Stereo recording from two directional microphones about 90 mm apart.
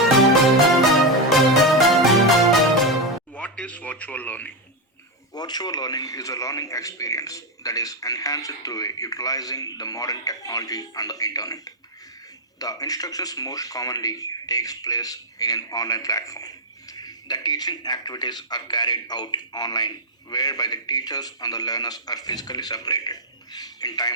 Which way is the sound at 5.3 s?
45° left (ahead or behind).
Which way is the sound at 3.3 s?
10° left (ahead or behind).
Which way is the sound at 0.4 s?
Centre (ahead or behind).